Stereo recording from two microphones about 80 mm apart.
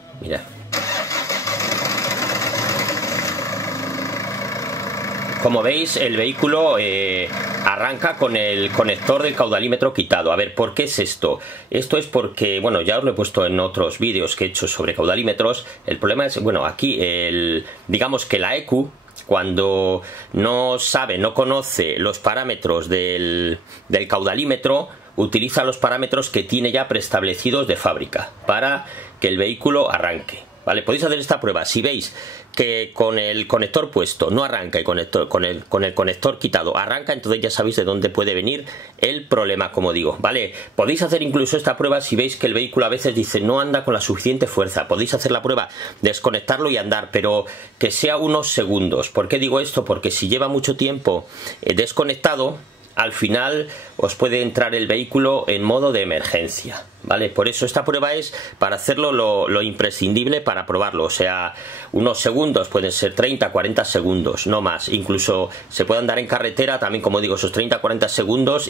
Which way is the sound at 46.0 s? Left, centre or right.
Right.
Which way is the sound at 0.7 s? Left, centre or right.
Left.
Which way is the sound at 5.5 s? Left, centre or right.
Centre.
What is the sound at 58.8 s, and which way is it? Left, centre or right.
Speech, right.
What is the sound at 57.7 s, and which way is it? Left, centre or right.
Speech, right.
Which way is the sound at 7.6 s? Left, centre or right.
Right.